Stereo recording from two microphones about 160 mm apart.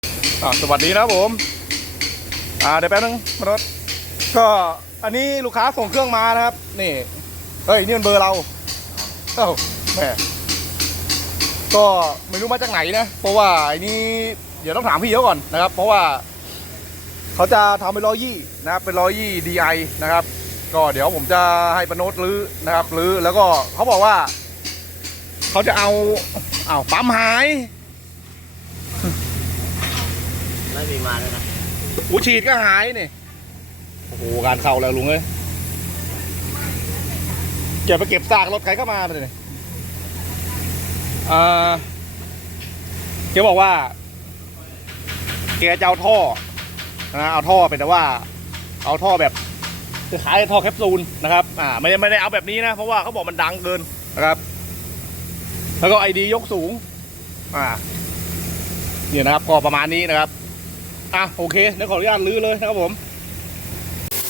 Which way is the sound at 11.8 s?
20° right (ahead or behind).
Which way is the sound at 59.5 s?
10° right (ahead or behind).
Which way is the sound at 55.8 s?
25° right (ahead or behind).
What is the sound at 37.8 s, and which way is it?
Speech, 30° right (ahead or behind).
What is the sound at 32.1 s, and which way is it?
Speech, 40° right (ahead or behind).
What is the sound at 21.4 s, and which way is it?
Speech, 15° right (ahead or behind).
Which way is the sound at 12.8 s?
Centre (ahead or behind).